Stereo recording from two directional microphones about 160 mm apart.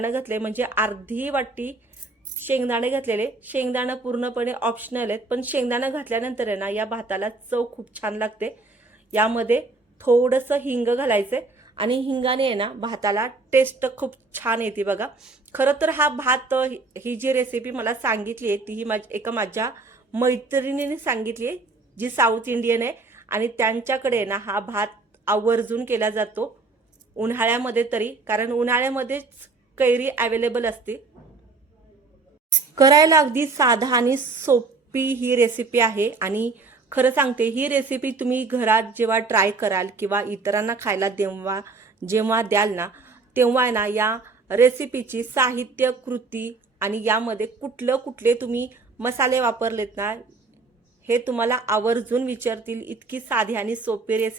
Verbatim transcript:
घातले म्हणजे अर्धी वाटी शेंगदाणे घातलेले. शेंगदाणं पूर्णपणे ऑप्शनल आहेत, पण शेंगदाणं घातल्यानंतर आहे ना या भाताला चव खूप छान लागते. यामध्ये थोडंसं हिंग घालायचं आणि हिंगाने आहे ना भाताला टेस्ट खूप छान येते बघा. खरं तर हा भात, ही जी रेसिपी मला सांगितली आहे ती ही माझ्या एका माझ्या मैत्रिणीने सांगितली आहे जी साऊथ इंडियन आहे, आणि त्यांच्याकडे ना हा भात आवर्जून केला जातो उन्हाळ्यामध्ये तरी, कारण उन्हाळ्यामध्येच कैरी अवेलेबल असते. करायला अगदी साधा आणि सोपी ही रेसिपी आहे. आणि खरं सांगते ही रेसिपी तुम्ही घरात जेव्हा ट्राय कराल किंवा इतरांना खायला देवा जेव्हा द्याल ना तेव्हा ना या रेसिपीची साहित्य कृती आणि यामध्ये कुठलं कुठले तुम्ही मसाले वापरलेत ना हे तुम्हाला आवर्जून विचारतील. इतकी साधी आणि सोपी रेसिपी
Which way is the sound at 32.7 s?
25° right (ahead or behind).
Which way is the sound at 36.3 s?
10° right (ahead or behind).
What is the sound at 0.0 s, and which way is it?
A woman's voice, 15° right (ahead or behind).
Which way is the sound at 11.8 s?
35° right (ahead or behind).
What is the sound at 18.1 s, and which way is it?
A woman's voice, 15° right (ahead or behind).